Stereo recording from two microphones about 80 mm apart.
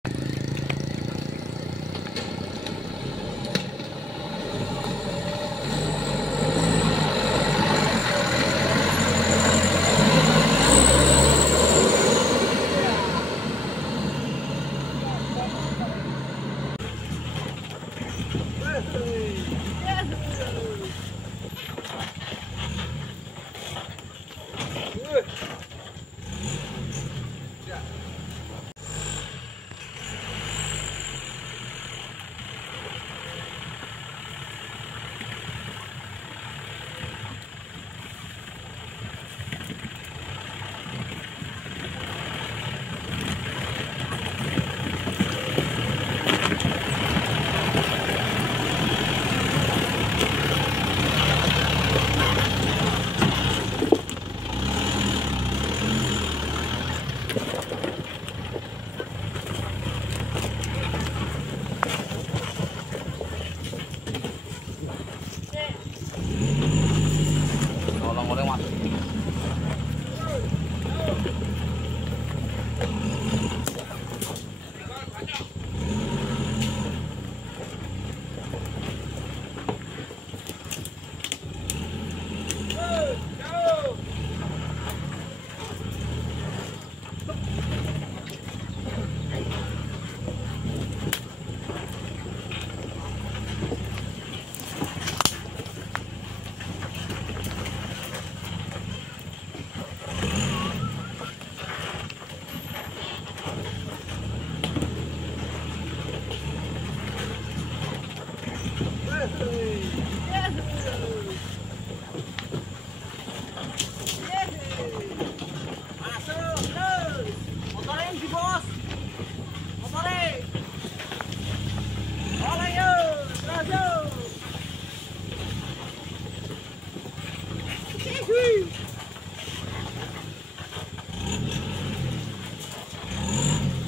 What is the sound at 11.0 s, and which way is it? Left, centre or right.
Vehicle, right.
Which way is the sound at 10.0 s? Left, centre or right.
Centre.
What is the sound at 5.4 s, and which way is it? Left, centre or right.
Vehicle, centre.